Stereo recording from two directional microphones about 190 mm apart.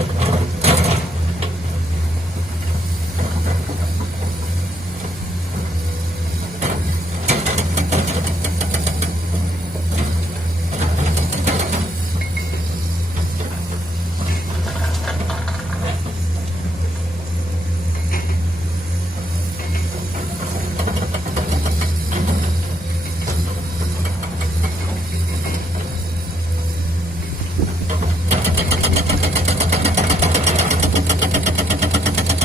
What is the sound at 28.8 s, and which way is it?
Sewing machine, 35° right (ahead or behind).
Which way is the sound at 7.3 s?
35° right (ahead or behind).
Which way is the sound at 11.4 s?
35° right (ahead or behind).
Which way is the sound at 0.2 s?
35° right (ahead or behind).